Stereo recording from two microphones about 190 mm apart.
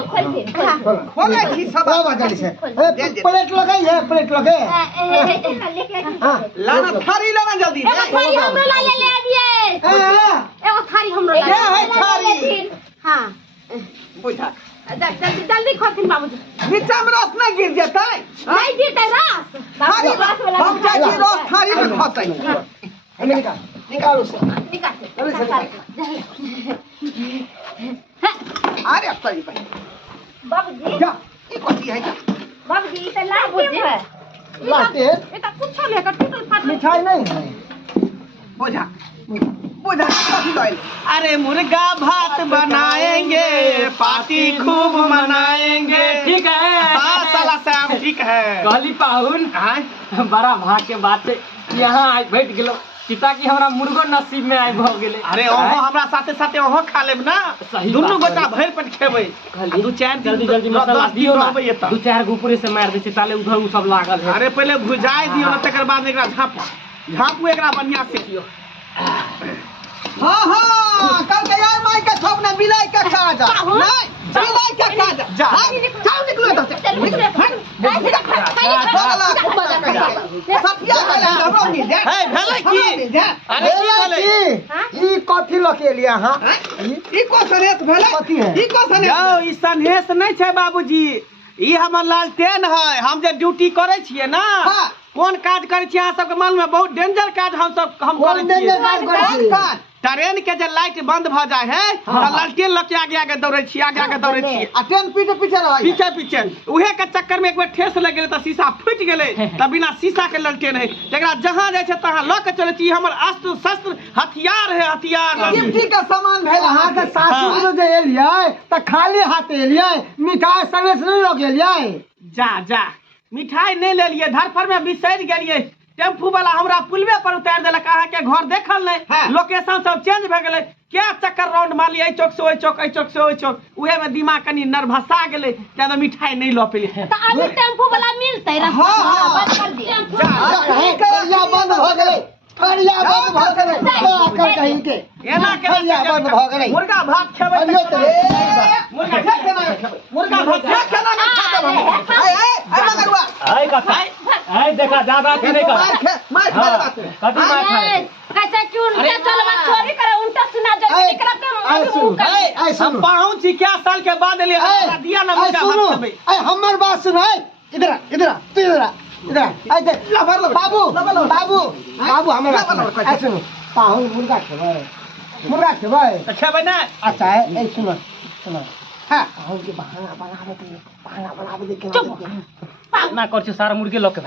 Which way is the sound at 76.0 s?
20° left (ahead or behind).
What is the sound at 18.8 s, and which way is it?
A child's voice, 10° right (ahead or behind).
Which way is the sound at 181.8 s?
5° right (ahead or behind).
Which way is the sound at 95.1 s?
Centre (ahead or behind).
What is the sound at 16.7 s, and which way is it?
Speech, 10° left (ahead or behind).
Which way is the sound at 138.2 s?
Centre (ahead or behind).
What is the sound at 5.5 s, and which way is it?
A man's voice, 10° left (ahead or behind).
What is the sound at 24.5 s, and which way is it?
Speech, 10° right (ahead or behind).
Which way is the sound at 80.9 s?
20° left (ahead or behind).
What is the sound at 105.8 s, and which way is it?
A man's voice, 5° left (ahead or behind).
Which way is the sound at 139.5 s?
25° right (ahead or behind).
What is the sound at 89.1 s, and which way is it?
Speech, 10° left (ahead or behind).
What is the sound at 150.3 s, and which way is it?
Speech, 10° left (ahead or behind).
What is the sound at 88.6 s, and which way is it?
Speech, 45° left (ahead or behind).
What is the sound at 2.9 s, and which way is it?
A man's voice, centre (ahead or behind).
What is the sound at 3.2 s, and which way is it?
Speech, 15° left (ahead or behind).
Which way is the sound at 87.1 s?
45° left (ahead or behind).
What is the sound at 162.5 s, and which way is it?
A man's voice, centre (ahead or behind).